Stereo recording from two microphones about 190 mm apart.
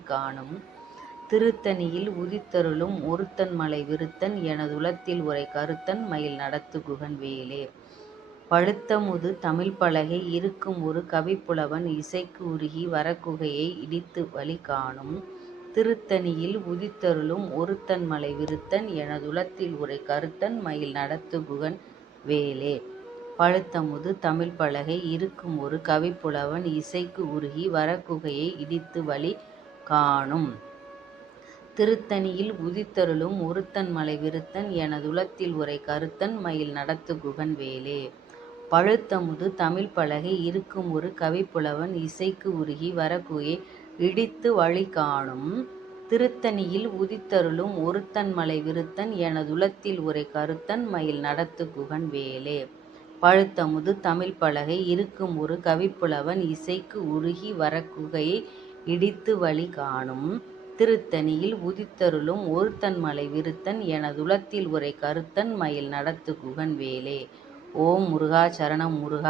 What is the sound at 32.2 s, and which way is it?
A woman's voice, 25° right (ahead or behind).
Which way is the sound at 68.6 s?
Centre (ahead or behind).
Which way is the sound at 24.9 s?
Centre (ahead or behind).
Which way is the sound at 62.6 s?
Centre (ahead or behind).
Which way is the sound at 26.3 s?
Centre (ahead or behind).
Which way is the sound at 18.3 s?
Centre (ahead or behind).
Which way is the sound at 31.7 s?
Centre (ahead or behind).